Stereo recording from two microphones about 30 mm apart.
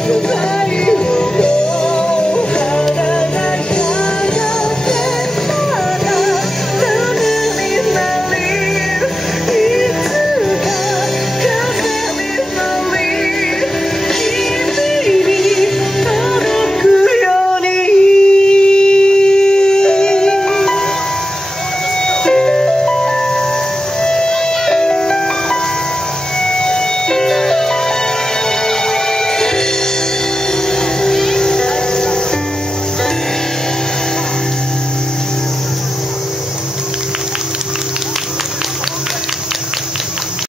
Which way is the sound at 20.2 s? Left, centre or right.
Centre.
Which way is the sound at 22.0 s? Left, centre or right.
Left.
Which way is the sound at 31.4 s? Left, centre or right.
Left.